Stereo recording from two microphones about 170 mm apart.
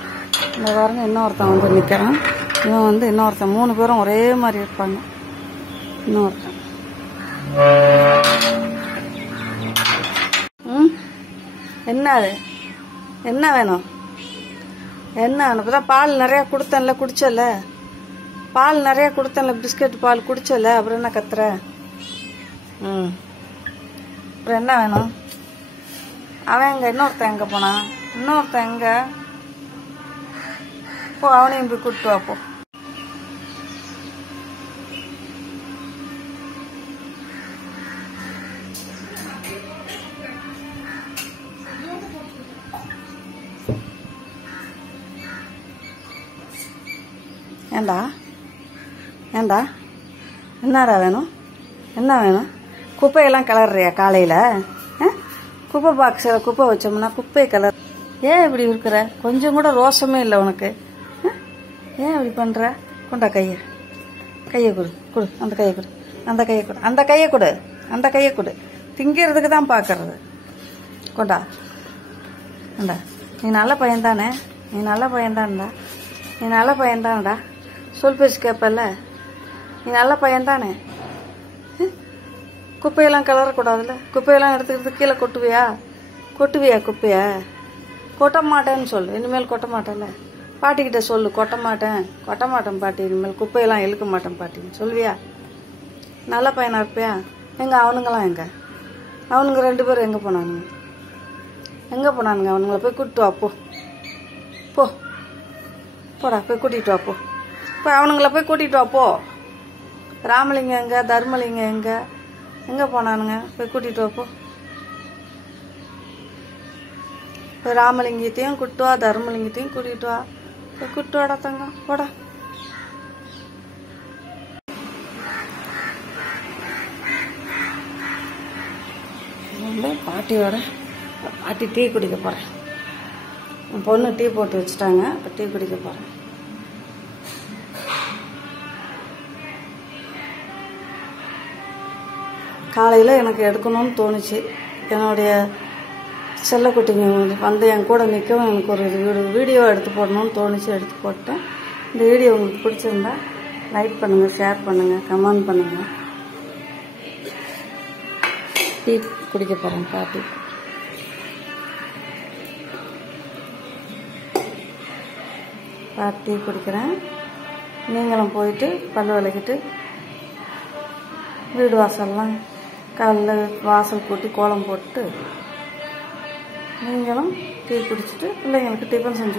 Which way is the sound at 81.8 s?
25° right (ahead or behind).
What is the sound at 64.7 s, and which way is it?
A woman's voice, 20° right (ahead or behind).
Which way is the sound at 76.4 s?
10° right (ahead or behind).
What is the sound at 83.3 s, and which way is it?
Speech, 10° right (ahead or behind).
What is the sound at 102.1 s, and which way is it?
A woman's voice, 10° right (ahead or behind).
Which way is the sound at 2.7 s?
Centre (ahead or behind).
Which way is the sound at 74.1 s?
25° right (ahead or behind).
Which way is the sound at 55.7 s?
15° right (ahead or behind).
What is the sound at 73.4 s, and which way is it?
Speech, 30° right (ahead or behind).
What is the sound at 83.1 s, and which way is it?
Speech, 25° right (ahead or behind).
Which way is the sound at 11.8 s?
5° right (ahead or behind).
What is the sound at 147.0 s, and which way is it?
Speech, 10° left (ahead or behind).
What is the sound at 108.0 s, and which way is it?
A woman's voice, 20° right (ahead or behind).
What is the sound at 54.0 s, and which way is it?
A woman's voice, centre (ahead or behind).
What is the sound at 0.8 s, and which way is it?
A woman's voice, centre (ahead or behind).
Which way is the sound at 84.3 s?
25° right (ahead or behind).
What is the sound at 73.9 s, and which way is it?
Speech, 10° right (ahead or behind).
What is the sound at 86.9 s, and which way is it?
Speech, centre (ahead or behind).